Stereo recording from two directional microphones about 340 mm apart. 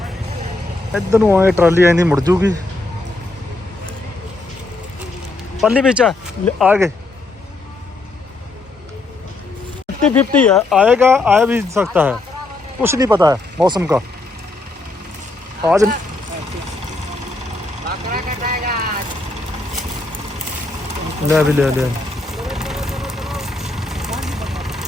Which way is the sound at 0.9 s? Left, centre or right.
Centre.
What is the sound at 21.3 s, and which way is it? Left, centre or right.
Speech, centre.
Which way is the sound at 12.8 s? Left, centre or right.
Centre.